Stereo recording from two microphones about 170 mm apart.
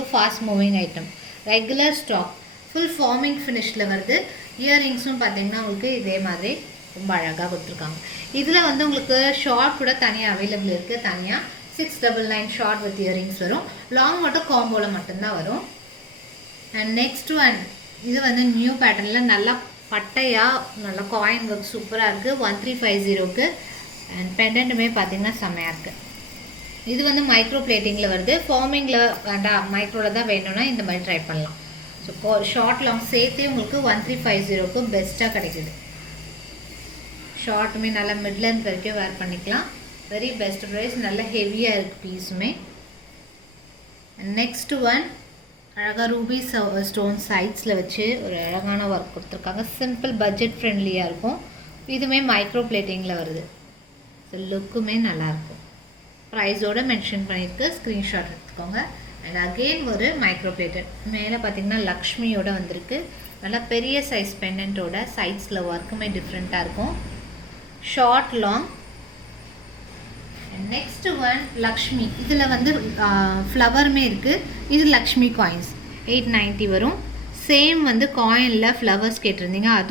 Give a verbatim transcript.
Fast moving item. Regular stock full farming ஃபினிஷில் வருது. இயரிங்ஸும் பார்த்திங்கன்னா உங்களுக்கு இதே மாதிரி ரொம்ப அழகாக கொடுத்துருக்காங்க. இதில் வந்து உங்களுக்கு ஷார்ட் கூட தனியாக அவைலபிள் இருக்குது. தனியாக six double nine short with earrings வரும். லாங் மட்டும் காம்போவில் மட்டும்தான் வரும். அண்ட் நெக்ஸ்ட் ஒன் இது வந்து நியூ பேட்டர்னில் நல்லா பட்டையாக நல்லா காயின் ஒர்க் சூப்பராக இருக்குது. ஒன் த்ரீ ஃபைவ் ஜீரோக்கு அண்ட் பெண்டன்ட்டுமே பார்த்திங்கன்னா செம்மையாக இருக்குது. இது வந்து மைக்ரோ பிளேட்டிங்கில் வருது. ஃபார்மிங்கில் வேண்டாம் மைக்ரோவில் தான் வேணும்னா இந்த மாதிரி ட்ரை பண்ணலாம். ஸோ ஷார்ட் லாங் சேர்த்தே உங்களுக்கு ஒன் த்ரீ ஃபைவ் ஜீரோக்கு பெஸ்ட்டாக கிடைக்குது. ஷார்ட்டுமே நல்லா மிட் லென்த் வரைக்கும் வேர் பண்ணிக்கலாம். Very best price. நல்ல ஹெவியாக இருக்குது பீஸுமே. நெக்ஸ்ட் ஒன் அழகாக ரூபி ஸ்டோன் சைட்ஸில் வச்சு ஒரு அழகான ஒர்க் கொடுத்துருக்காங்க. சிம்பிள் பட்ஜெட் ஃப்ரெண்ட்லியாக இருக்கும். இதுவுமே மைக்ரோ பிளேட்டிங்கில் வருது. ஸோ லுக்குமே நல்லாயிருக்கும். ப்ரைஸோடு மென்ஷன் பண்ணியிருக்கு. ஸ்க்ரீன்ஷாட் எடுத்துக்கோங்க. அண்ட் அகெயின் ஒரு மைக்ரோ பிளேட்டட் மேலே பார்த்திங்கன்னா லக்ஷ்மியோடு வந்திருக்கு. நல்லா பெரிய சைஸ் பெண்டன்ட்டோட சைட்ஸில் ஒர்க்குமே டிஃப்ரெண்ட்டாக இருக்கும். Short long. Next one Lakshmi. இதில் வந்து ஃப்ளவருமே இருக்குது. இது லக்ஷ்மி காயின்ஸ் எயிட் நைன்ட்டி வரும். சேம் வந்து காயினில் ஃப்ளவர்ஸ் கேட்டிருந்தீங்க. அது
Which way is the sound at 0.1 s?
50° right (ahead or behind).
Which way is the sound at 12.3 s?
60° right (ahead or behind).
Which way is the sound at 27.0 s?
55° right (ahead or behind).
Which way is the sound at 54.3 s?
45° right (ahead or behind).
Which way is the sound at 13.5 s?
85° right.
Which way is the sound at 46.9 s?
80° right.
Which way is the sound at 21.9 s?
40° right (ahead or behind).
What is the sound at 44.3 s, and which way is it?
A woman's voice, 90° right.